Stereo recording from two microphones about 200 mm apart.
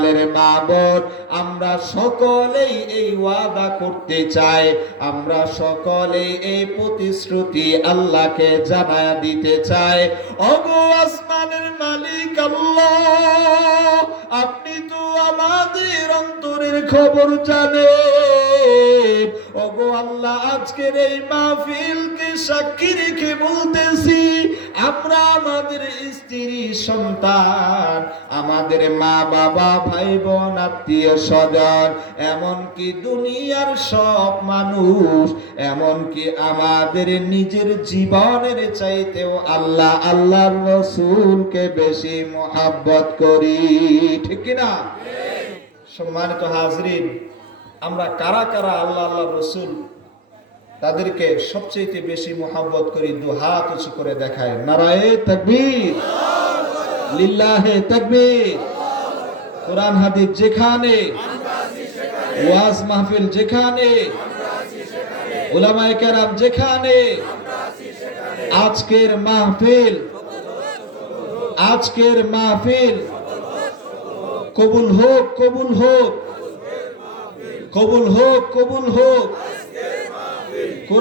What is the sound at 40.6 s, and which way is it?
A man's voice, 55° left (ahead or behind).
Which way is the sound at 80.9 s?
55° left (ahead or behind).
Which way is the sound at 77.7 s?
55° left (ahead or behind).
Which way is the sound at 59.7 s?
55° left (ahead or behind).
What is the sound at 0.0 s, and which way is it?
Mantra, 55° left (ahead or behind).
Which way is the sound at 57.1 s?
55° left (ahead or behind).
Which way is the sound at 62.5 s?
55° left (ahead or behind).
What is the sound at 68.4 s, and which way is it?
A man's voice, 55° left (ahead or behind).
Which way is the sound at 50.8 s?
55° left (ahead or behind).